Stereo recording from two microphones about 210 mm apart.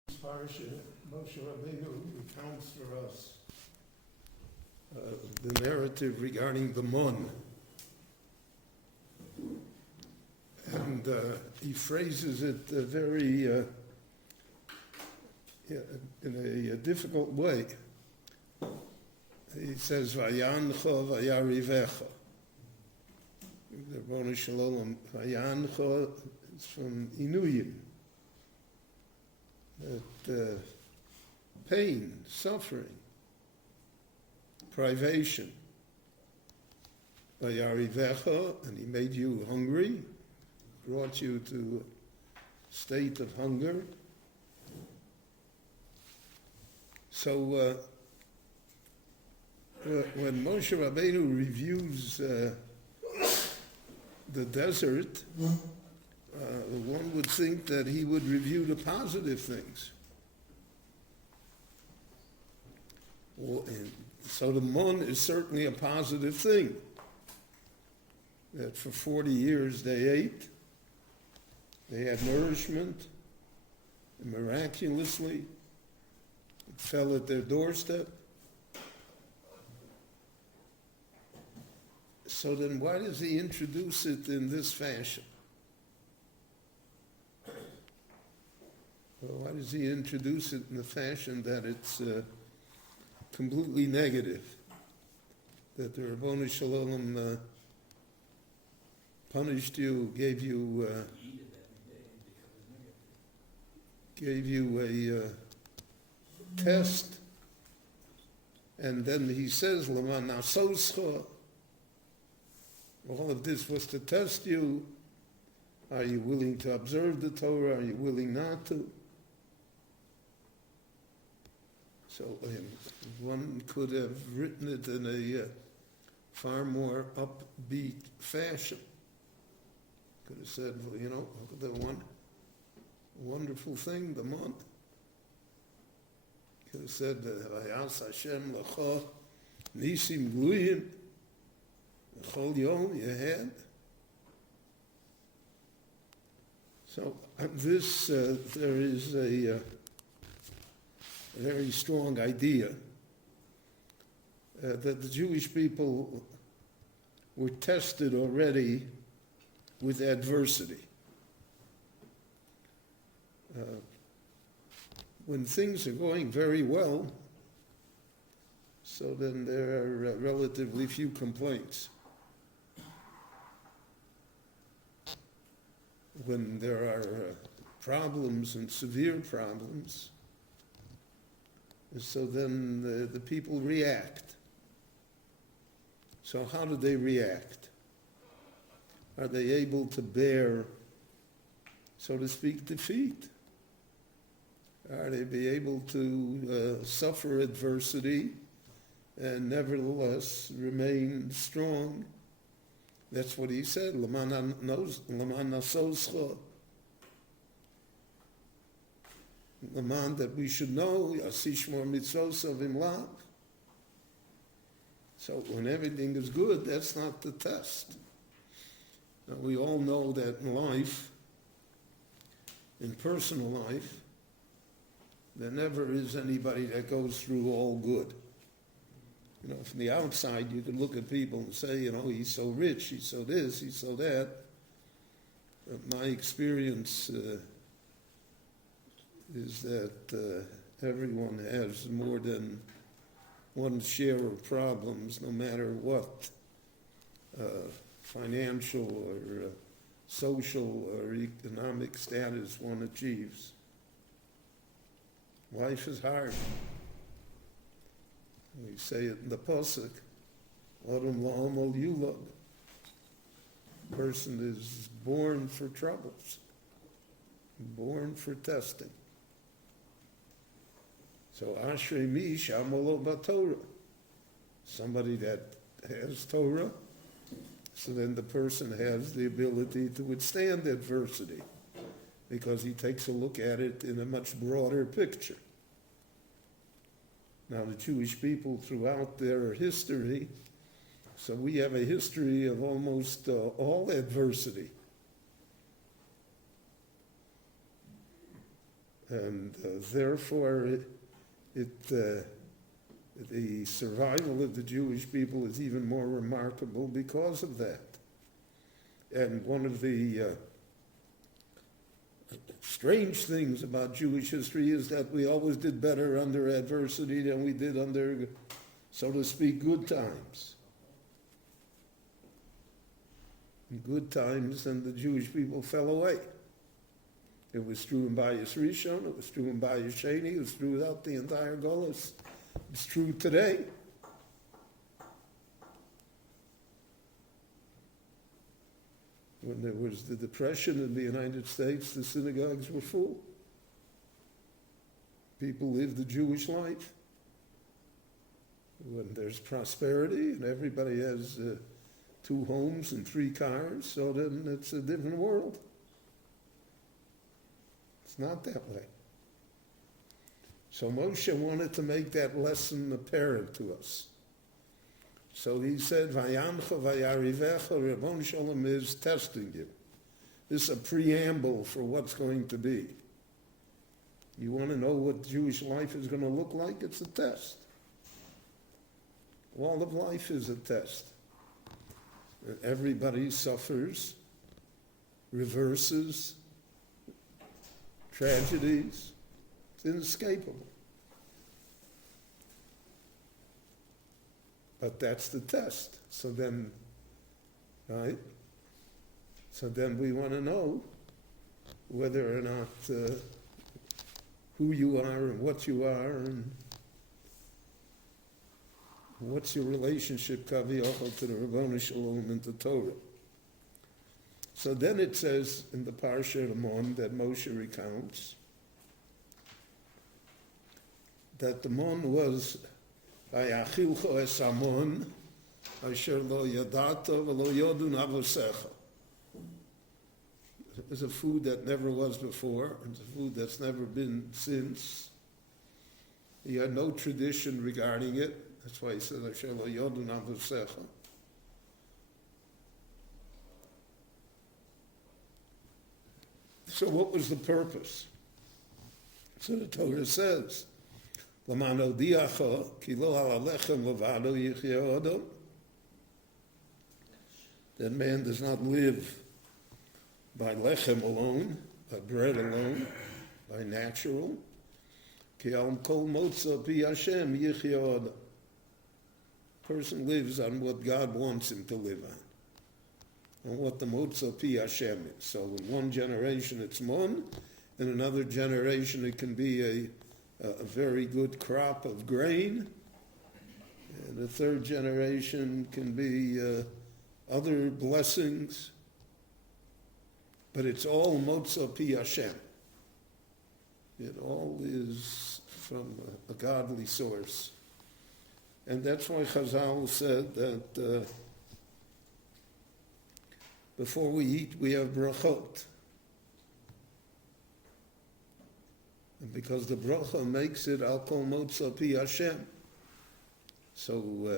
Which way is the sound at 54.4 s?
60° right (ahead or behind).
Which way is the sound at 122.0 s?
60° right (ahead or behind).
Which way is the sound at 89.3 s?
60° right (ahead or behind).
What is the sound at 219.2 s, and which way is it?
Speech, 60° right (ahead or behind).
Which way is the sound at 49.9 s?
55° right (ahead or behind).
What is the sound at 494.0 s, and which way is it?
A man's voice, 60° right (ahead or behind).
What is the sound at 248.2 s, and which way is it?
Speech, 60° right (ahead or behind).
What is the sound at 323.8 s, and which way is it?
A man's voice, 60° right (ahead or behind).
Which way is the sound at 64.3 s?
60° right (ahead or behind).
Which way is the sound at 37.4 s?
60° right (ahead or behind).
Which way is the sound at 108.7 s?
55° right (ahead or behind).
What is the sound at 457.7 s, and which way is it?
A man's voice, 55° right (ahead or behind).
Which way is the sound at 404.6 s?
60° right (ahead or behind).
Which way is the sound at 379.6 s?
60° right (ahead or behind).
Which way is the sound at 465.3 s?
55° right (ahead or behind).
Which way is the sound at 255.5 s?
55° right (ahead or behind).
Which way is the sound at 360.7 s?
55° right (ahead or behind).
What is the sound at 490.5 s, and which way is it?
A man's voice, 55° right (ahead or behind).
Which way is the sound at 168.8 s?
55° right (ahead or behind).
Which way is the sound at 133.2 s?
60° right (ahead or behind).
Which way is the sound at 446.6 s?
60° right (ahead or behind).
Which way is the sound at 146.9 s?
60° right (ahead or behind).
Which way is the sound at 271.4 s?
60° right (ahead or behind).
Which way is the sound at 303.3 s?
55° right (ahead or behind).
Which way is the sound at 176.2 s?
60° right (ahead or behind).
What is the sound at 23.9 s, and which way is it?
A man's voice, 55° right (ahead or behind).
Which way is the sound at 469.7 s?
55° right (ahead or behind).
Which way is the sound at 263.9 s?
55° right (ahead or behind).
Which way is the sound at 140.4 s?
55° right (ahead or behind).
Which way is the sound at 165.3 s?
55° right (ahead or behind).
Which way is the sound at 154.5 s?
55° right (ahead or behind).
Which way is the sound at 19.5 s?
55° right (ahead or behind).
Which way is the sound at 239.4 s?
55° right (ahead or behind).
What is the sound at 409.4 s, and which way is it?
Speech, 55° right (ahead or behind).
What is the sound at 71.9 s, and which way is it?
A man's voice, 55° right (ahead or behind).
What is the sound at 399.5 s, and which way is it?
Speech, 55° right (ahead or behind).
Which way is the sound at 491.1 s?
55° right (ahead or behind).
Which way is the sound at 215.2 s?
55° right (ahead or behind).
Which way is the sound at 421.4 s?
55° right (ahead or behind).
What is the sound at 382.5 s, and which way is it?
Speech, 55° right (ahead or behind).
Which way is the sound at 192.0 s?
55° right (ahead or behind).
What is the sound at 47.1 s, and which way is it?
A man's voice, 60° right (ahead or behind).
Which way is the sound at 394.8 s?
55° right (ahead or behind).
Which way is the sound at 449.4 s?
55° right (ahead or behind).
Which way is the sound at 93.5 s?
60° right (ahead or behind).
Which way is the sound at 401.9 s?
55° right (ahead or behind).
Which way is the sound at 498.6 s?
60° right (ahead or behind).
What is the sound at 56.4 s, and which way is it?
A man's voice, 60° right (ahead or behind).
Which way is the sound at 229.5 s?
55° right (ahead or behind).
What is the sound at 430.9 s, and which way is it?
A man's voice, 60° right (ahead or behind).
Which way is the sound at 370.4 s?
60° right (ahead or behind).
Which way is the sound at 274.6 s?
55° right (ahead or behind).